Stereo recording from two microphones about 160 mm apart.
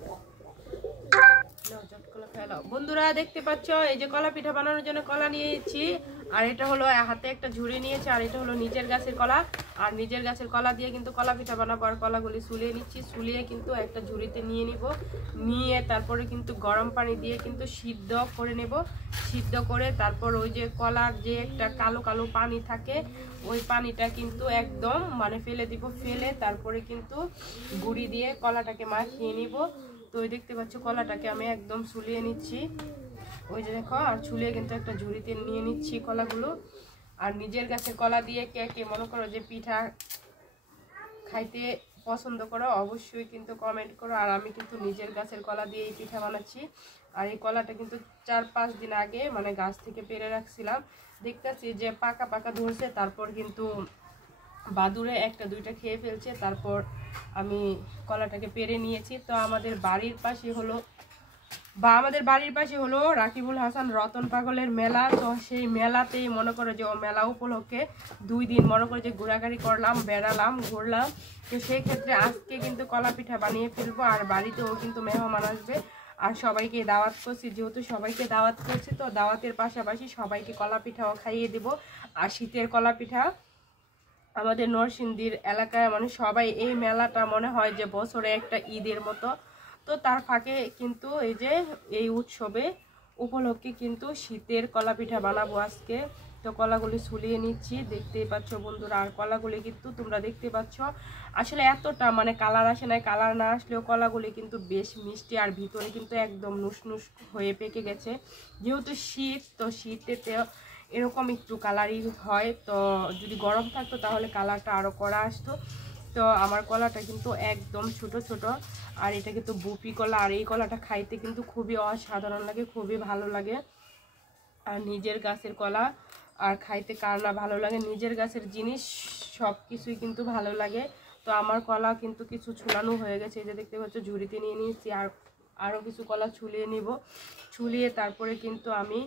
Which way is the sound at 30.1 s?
40° left (ahead or behind).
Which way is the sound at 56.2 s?
30° left (ahead or behind).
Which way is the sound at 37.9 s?
45° left (ahead or behind).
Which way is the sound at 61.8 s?
40° left (ahead or behind).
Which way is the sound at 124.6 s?
40° left (ahead or behind).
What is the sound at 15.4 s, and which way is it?
Speech, 40° left (ahead or behind).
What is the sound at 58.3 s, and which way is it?
Speech, 40° left (ahead or behind).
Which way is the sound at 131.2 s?
40° left (ahead or behind).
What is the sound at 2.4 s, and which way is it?
Speech, 40° left (ahead or behind).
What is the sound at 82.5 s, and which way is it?
Speech, 40° left (ahead or behind).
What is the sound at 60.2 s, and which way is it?
Speech, 45° left (ahead or behind).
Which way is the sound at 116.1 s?
40° left (ahead or behind).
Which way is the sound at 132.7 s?
25° left (ahead or behind).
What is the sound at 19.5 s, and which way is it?
Speech, 40° left (ahead or behind).